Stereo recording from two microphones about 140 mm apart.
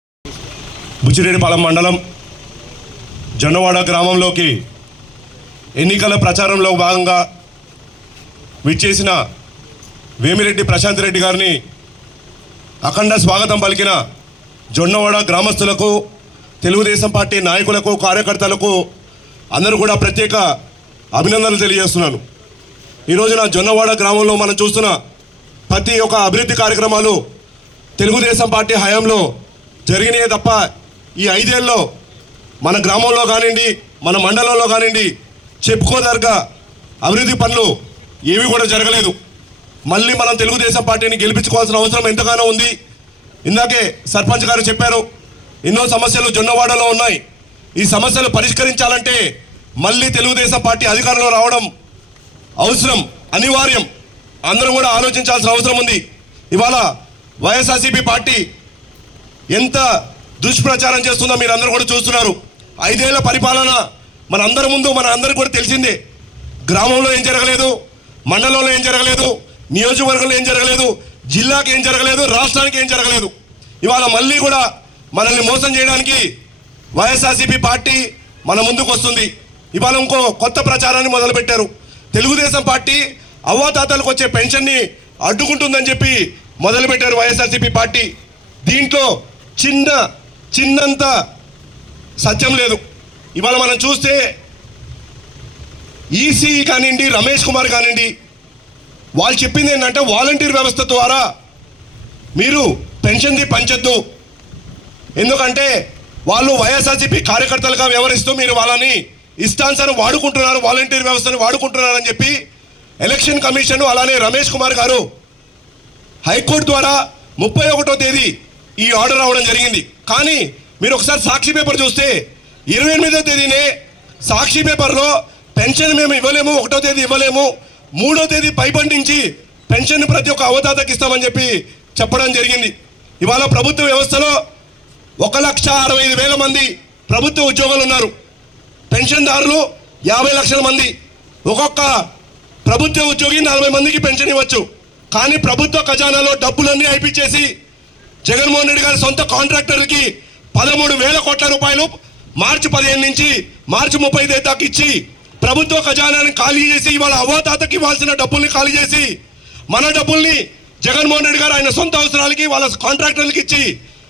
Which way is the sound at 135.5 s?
35° right (ahead or behind).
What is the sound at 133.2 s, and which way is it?
A man's voice, 35° right (ahead or behind).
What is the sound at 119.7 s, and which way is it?
A man's voice, 40° right (ahead or behind).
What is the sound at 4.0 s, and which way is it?
A man's voice, 40° right (ahead or behind).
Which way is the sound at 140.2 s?
40° right (ahead or behind).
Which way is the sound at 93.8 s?
Centre (ahead or behind).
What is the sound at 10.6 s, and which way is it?
A man's voice, 40° right (ahead or behind).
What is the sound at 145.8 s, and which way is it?
A man's voice, 30° right (ahead or behind).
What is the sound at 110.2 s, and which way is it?
A man's voice, 35° right (ahead or behind).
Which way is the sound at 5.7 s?
40° right (ahead or behind).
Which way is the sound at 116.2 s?
40° right (ahead or behind).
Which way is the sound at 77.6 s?
40° right (ahead or behind).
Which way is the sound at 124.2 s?
40° right (ahead or behind).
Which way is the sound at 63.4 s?
40° right (ahead or behind).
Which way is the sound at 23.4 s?
40° right (ahead or behind).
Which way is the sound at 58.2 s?
40° right (ahead or behind).